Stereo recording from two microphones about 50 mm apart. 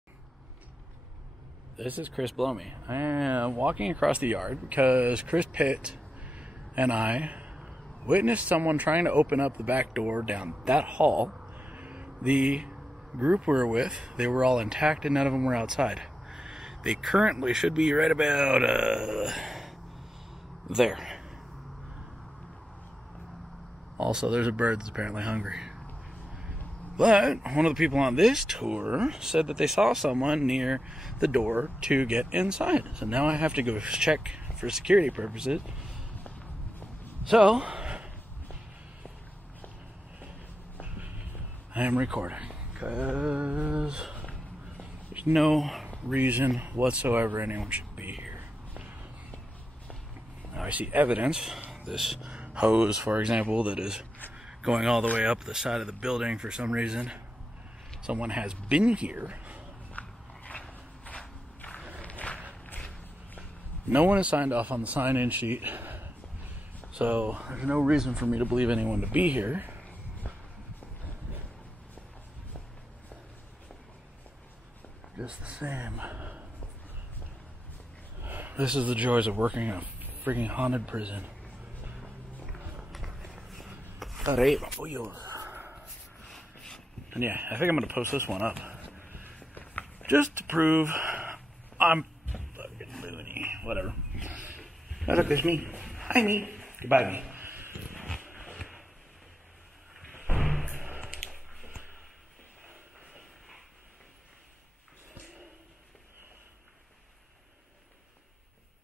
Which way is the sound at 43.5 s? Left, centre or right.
Right.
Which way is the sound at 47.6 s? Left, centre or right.
Right.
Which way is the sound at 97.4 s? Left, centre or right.
Right.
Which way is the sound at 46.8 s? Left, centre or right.
Right.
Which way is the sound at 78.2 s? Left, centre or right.
Right.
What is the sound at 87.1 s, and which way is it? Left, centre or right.
Speech, right.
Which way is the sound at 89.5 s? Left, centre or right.
Left.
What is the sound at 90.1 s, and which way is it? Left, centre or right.
Speech, right.